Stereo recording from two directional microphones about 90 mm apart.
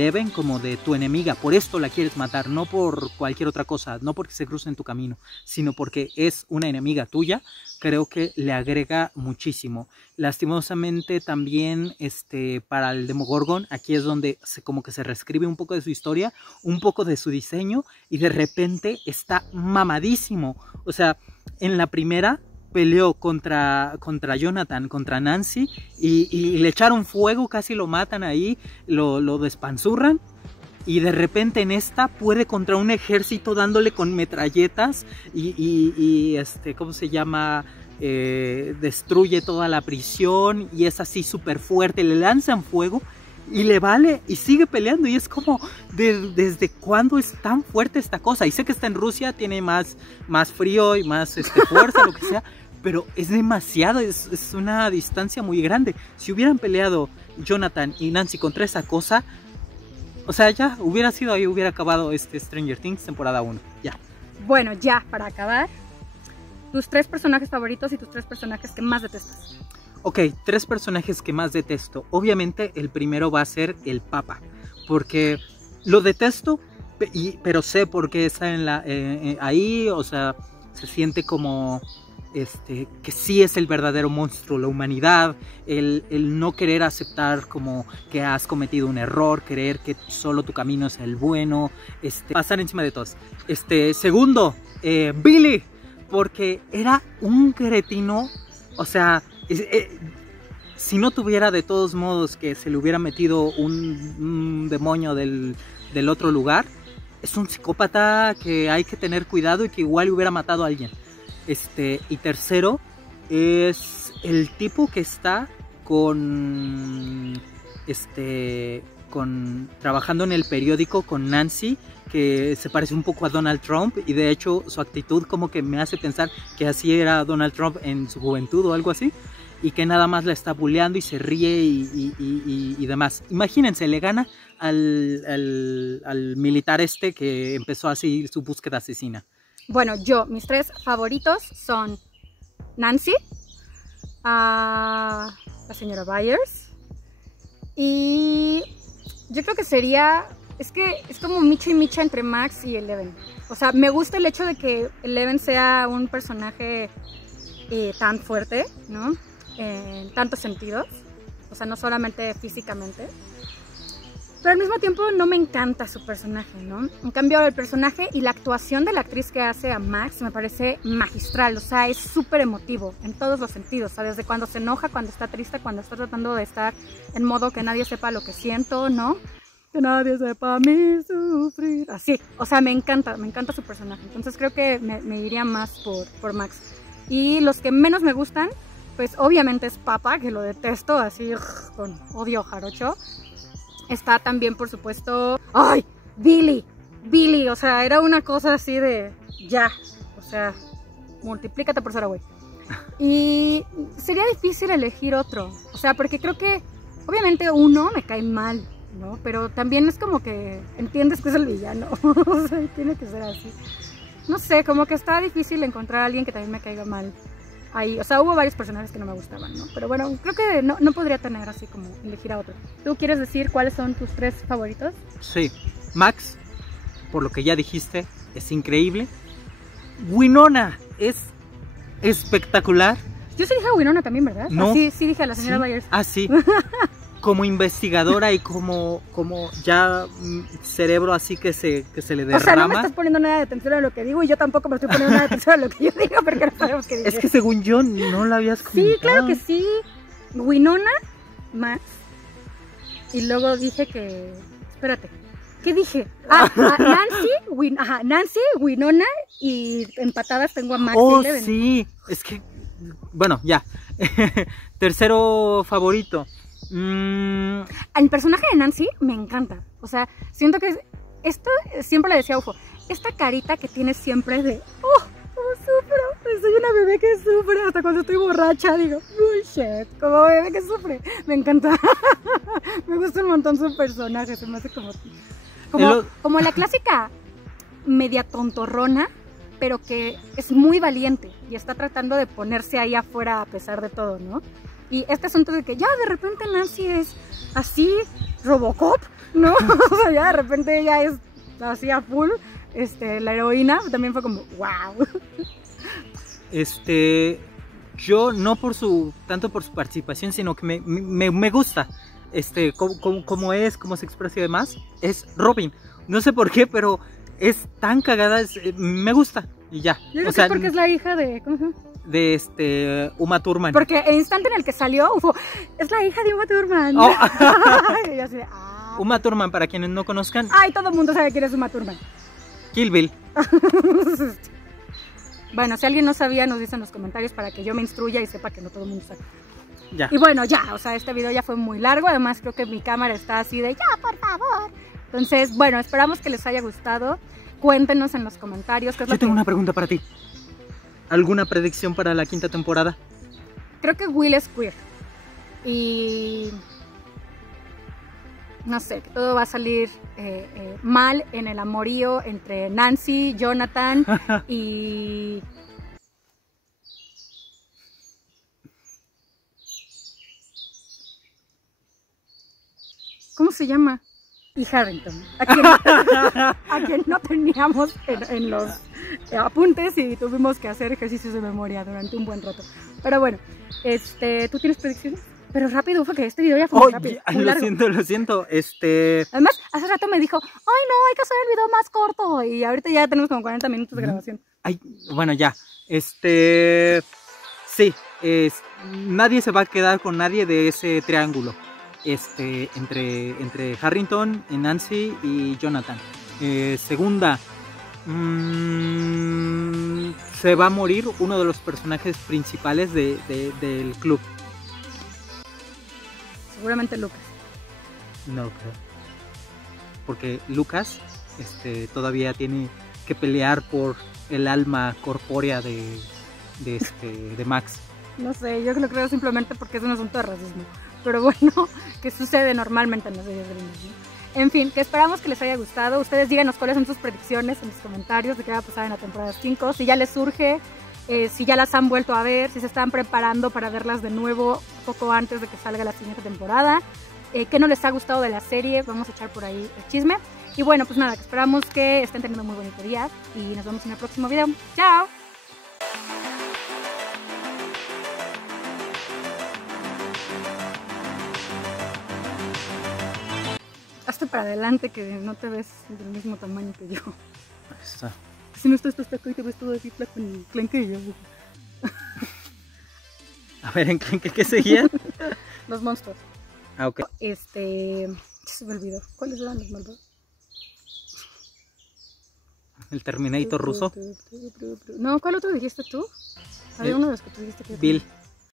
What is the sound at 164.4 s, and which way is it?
Speech, 35° right (ahead or behind).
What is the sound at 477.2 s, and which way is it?
Speech, 35° right (ahead or behind).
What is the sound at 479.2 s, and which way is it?
Speech, 50° right (ahead or behind).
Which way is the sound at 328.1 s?
40° right (ahead or behind).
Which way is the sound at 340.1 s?
35° right (ahead or behind).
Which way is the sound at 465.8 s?
Centre (ahead or behind).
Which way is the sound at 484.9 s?
40° right (ahead or behind).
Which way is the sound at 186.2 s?
30° right (ahead or behind).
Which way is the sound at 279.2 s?
30° right (ahead or behind).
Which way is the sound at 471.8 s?
35° right (ahead or behind).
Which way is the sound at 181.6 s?
25° right (ahead or behind).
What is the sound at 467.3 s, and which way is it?
Music, 5° left (ahead or behind).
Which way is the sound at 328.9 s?
15° left (ahead or behind).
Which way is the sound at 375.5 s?
20° left (ahead or behind).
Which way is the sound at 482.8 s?
20° left (ahead or behind).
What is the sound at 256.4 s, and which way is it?
Speech, 20° left (ahead or behind).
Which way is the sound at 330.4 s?
30° right (ahead or behind).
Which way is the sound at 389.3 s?
30° right (ahead or behind).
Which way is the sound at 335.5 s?
35° right (ahead or behind).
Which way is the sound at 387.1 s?
15° left (ahead or behind).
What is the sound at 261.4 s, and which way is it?
Speech, 15° left (ahead or behind).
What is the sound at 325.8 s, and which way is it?
Speech, 25° right (ahead or behind).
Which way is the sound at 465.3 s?
25° right (ahead or behind).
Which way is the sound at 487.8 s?
15° left (ahead or behind).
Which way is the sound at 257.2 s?
20° right (ahead or behind).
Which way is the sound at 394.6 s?
15° left (ahead or behind).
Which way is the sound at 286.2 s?
30° right (ahead or behind).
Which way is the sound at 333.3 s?
30° right (ahead or behind).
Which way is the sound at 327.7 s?
35° right (ahead or behind).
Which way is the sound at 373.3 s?
35° right (ahead or behind).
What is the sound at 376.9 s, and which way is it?
Speech, 30° right (ahead or behind).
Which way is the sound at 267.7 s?
30° right (ahead or behind).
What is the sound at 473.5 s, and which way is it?
Speech, 10° left (ahead or behind).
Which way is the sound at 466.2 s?
25° right (ahead or behind).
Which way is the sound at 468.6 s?
30° right (ahead or behind).